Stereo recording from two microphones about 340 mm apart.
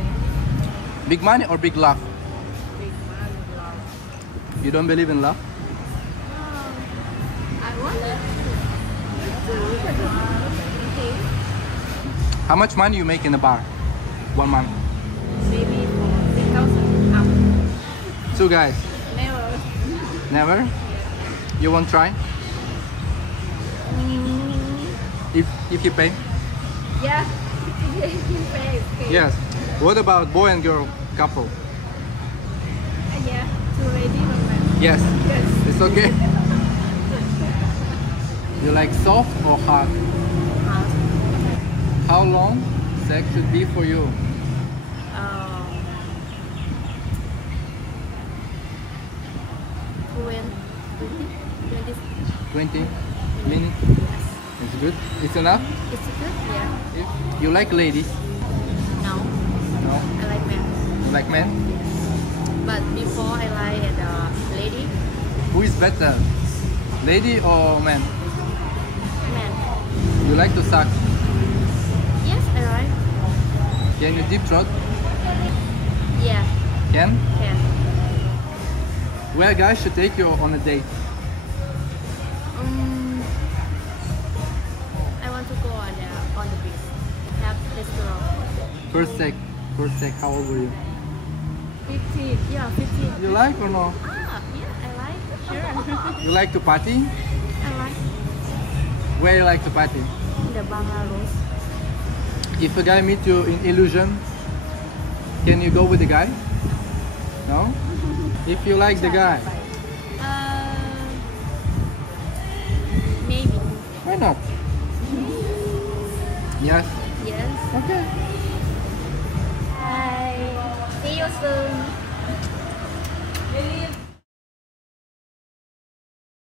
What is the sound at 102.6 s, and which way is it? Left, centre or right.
Speech, left.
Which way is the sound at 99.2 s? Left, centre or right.
Left.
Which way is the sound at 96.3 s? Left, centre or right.
Left.